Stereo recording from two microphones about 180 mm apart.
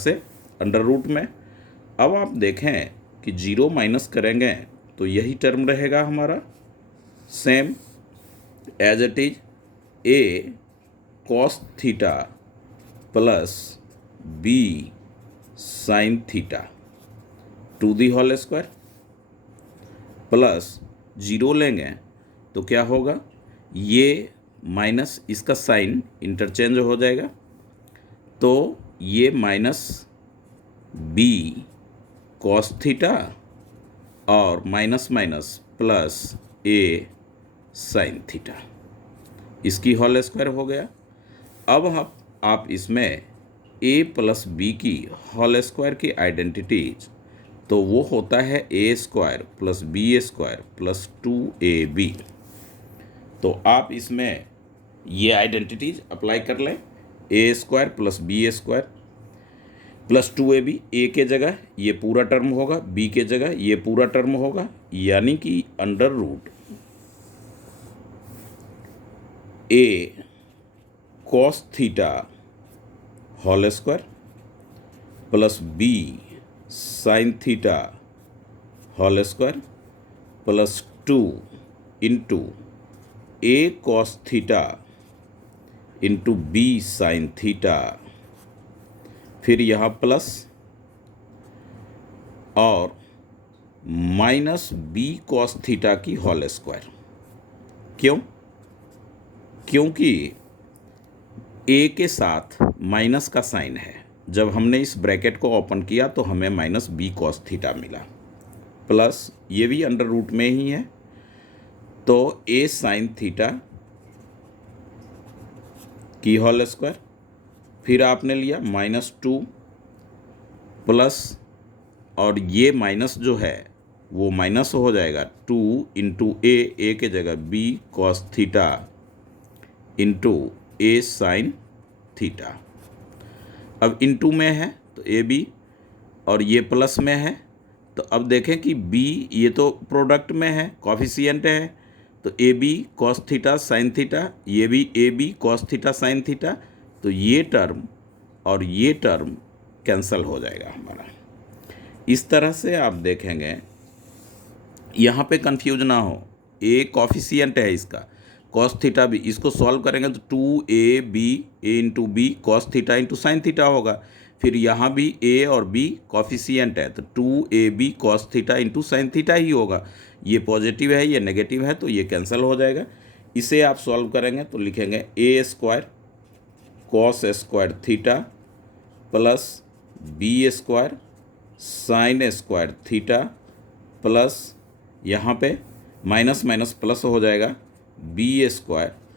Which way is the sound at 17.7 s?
55° left (ahead or behind).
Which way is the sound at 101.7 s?
50° left (ahead or behind).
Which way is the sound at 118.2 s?
50° left (ahead or behind).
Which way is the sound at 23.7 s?
60° left (ahead or behind).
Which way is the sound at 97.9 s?
50° left (ahead or behind).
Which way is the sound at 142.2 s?
55° left (ahead or behind).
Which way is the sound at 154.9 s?
55° left (ahead or behind).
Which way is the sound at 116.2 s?
50° left (ahead or behind).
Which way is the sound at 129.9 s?
55° left (ahead or behind).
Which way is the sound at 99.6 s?
50° left (ahead or behind).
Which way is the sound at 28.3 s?
55° left (ahead or behind).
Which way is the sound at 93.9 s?
45° left (ahead or behind).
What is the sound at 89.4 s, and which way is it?
Speech, 50° left (ahead or behind).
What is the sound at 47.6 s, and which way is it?
Speech, 55° left (ahead or behind).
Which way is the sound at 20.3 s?
55° left (ahead or behind).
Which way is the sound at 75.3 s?
45° left (ahead or behind).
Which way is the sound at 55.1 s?
35° left (ahead or behind).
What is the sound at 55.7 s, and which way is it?
Speech, 55° left (ahead or behind).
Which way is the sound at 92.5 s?
50° left (ahead or behind).